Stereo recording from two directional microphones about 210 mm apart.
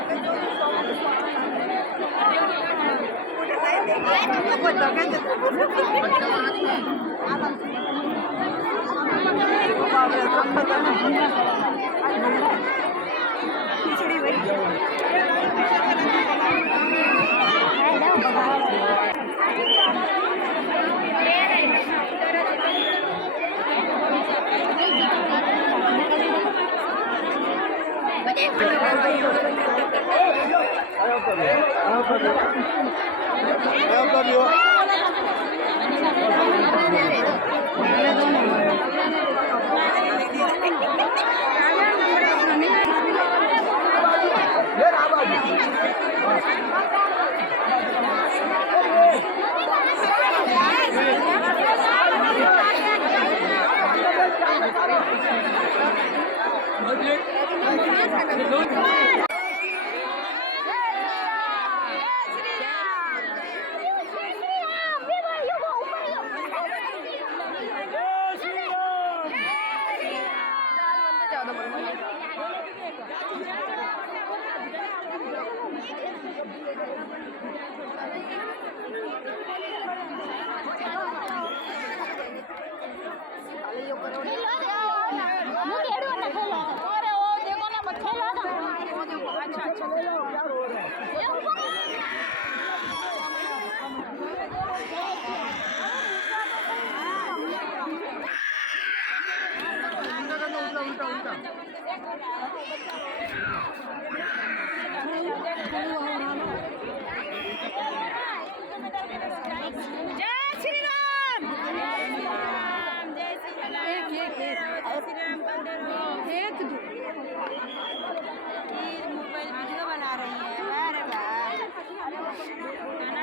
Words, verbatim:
Mobile video बना रही है। वाह रे वाह,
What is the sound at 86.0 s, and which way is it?
Chatter, 5° left (ahead or behind).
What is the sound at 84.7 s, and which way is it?
Chatter, 20° right (ahead or behind).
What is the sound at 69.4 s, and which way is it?
Crowd, 45° left (ahead or behind).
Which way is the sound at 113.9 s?
45° right (ahead or behind).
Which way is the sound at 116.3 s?
45° right (ahead or behind).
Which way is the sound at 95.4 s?
30° left (ahead or behind).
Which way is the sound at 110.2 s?
55° right (ahead or behind).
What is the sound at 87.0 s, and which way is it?
Chatter, 25° right (ahead or behind).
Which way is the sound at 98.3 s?
35° left (ahead or behind).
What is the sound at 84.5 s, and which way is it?
Chatter, 40° right (ahead or behind).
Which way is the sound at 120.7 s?
15° right (ahead or behind).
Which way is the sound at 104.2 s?
50° left (ahead or behind).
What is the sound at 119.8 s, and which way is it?
Chatter, 10° right (ahead or behind).